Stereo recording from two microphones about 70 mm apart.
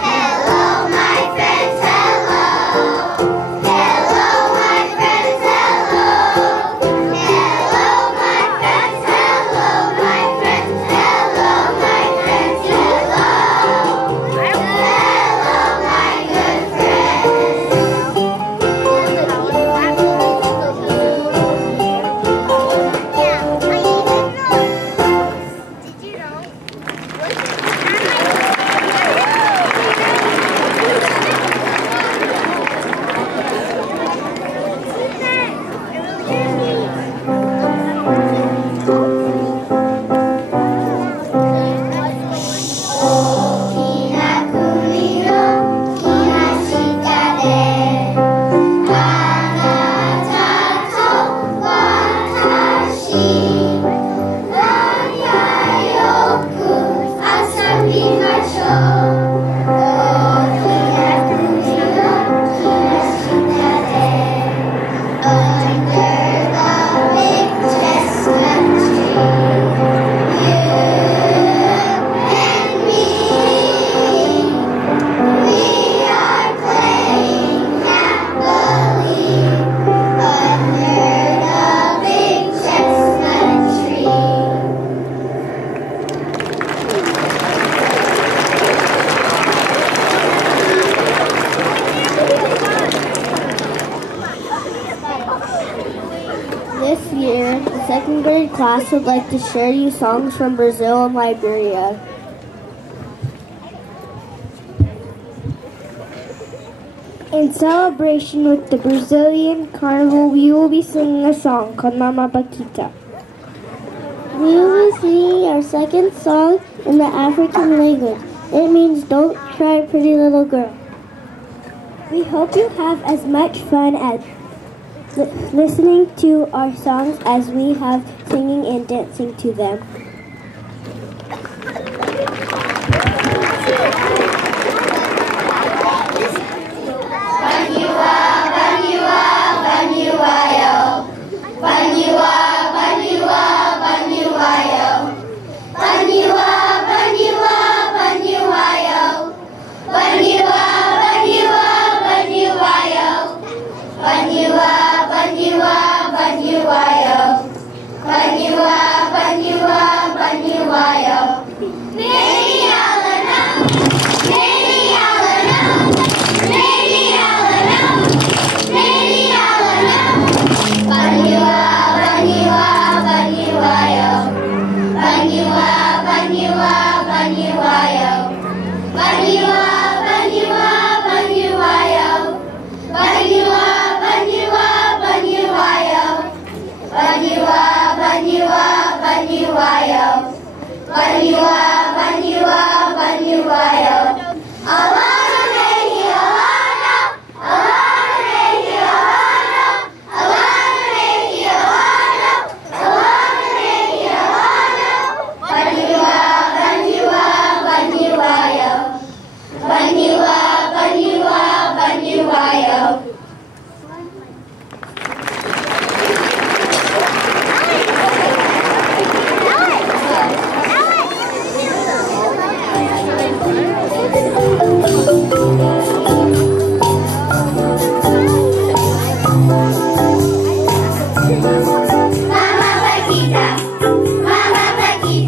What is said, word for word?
This year, the second grade class would like to share you songs from Brazil and Liberia. In celebration with the Brazilian Carnival, we will be singing a song called Mama Paquita. We will be singing our second song in the African language. It means "Don't cry, pretty little girl." We hope you have as much fun as listening to our songs as we have singing and dancing to them. Banyua, Banyua, Banyua, yo. Banyua, Banyua, Banyua, yo. Banyua, Banyua, Banyua, yo. Banyua, Banyua, Banyua, yo. Banyua, Banyua, Banyua, yo. Banyua, Banyua, Banyua, yo. Mary Alana, Mary Alana, Mary Alana, Mary Alana. Banyua, Banyua, Banyua, yo. Banyua, Banyua, Banyua, yo. Banyua, Banyua, Banyua, yo. Banyua, Banyua, Banyua, yo. Banyua, Banyua, Banyua, yo. Banyua, Banyua, Banyua, yo. Alana Rehi, Alana, Alana Rehi, Alana, Alana Rehi, Alana, Alana Rehi, Alana. Banyua, Banyua, Banyua, yo. Banyua, Banyua, Banyua, yo.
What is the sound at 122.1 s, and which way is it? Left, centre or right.
A woman's voice, left.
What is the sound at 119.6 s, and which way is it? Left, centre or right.
Child singing, left.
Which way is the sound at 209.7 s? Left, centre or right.
Left.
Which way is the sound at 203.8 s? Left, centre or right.
Centre.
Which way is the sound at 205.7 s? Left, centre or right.
Left.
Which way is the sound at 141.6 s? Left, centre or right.
Left.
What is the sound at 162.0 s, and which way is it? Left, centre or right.
Child singing, left.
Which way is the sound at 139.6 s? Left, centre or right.
Left.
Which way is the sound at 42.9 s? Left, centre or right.
Left.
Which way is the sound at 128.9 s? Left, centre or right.
Left.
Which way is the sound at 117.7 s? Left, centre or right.
Left.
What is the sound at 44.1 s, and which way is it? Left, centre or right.
Music, left.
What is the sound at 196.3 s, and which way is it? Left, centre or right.
Child singing, left.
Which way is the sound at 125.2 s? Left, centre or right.
Left.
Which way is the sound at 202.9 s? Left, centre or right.
Left.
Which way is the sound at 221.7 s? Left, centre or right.
Left.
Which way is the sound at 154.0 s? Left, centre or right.
Left.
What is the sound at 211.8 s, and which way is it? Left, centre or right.
Child singing, left.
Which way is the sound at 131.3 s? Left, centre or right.
Centre.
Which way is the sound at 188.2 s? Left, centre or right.
Left.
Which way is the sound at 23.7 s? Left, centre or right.
Left.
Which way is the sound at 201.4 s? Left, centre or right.
Centre.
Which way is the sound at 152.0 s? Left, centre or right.
Left.